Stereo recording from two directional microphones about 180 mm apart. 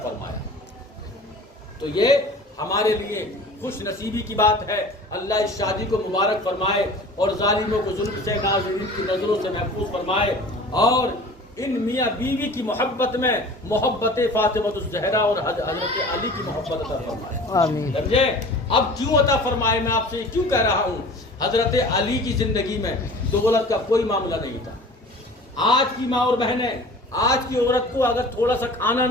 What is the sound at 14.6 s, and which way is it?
A man's voice, 15° left (ahead or behind).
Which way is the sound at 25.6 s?
25° left (ahead or behind).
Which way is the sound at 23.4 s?
15° left (ahead or behind).